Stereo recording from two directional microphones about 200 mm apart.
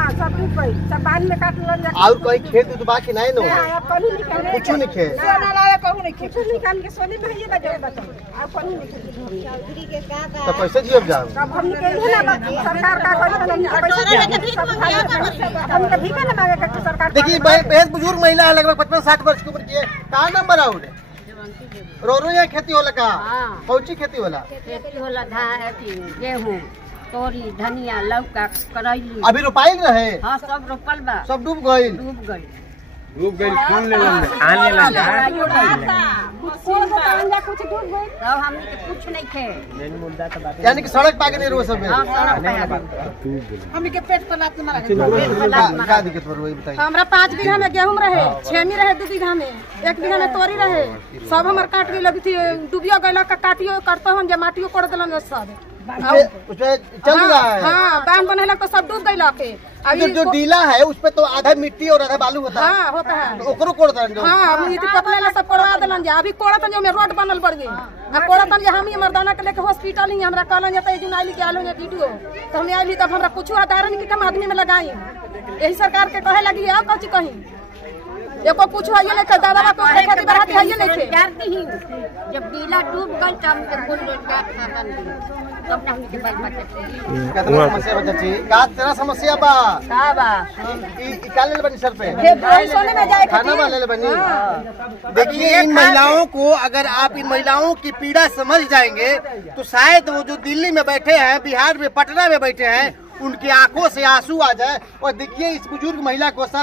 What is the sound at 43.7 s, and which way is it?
Speech, 25° right (ahead or behind).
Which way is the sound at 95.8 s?
15° right (ahead or behind).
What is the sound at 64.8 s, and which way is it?
A woman's voice, 5° left (ahead or behind).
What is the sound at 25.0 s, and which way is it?
A woman's voice, 10° left (ahead or behind).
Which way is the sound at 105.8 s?
5° right (ahead or behind).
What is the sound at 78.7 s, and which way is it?
A woman's voice, 15° left (ahead or behind).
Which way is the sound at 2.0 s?
5° right (ahead or behind).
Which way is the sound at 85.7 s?
25° left (ahead or behind).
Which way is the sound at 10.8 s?
5° right (ahead or behind).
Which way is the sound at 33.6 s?
25° left (ahead or behind).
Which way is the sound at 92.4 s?
10° left (ahead or behind).